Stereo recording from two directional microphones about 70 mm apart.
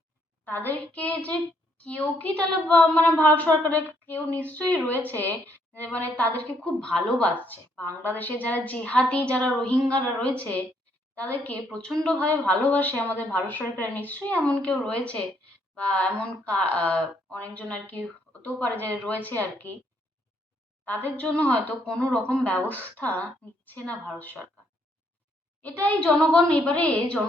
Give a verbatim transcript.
তাদেরকে যে কেউ কি তাহলে মানে ভারত সরকারের কেউ নিশ্চয়ই রয়েছে যে মানে তাদেরকে খুব ভালোবাসছে। বাংলাদেশে যারা জিহাদি যারা রোহিঙ্গারা রয়েছে তাদেরকে প্রচণ্ডভাবে ভালোবাসে আমাদের ভারত সরকারের, নিশ্চয়ই এমন কেউ রয়েছে বা এমন অনেকজন আর কি হতেও পারে যে রয়েছে আর কি, তাদের জন্য হয়তো কোনো রকম ব্যবস্থা নিচ্ছে না ভারত সরকার। এটাই জনগণ এবারে জন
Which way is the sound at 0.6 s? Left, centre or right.
Left.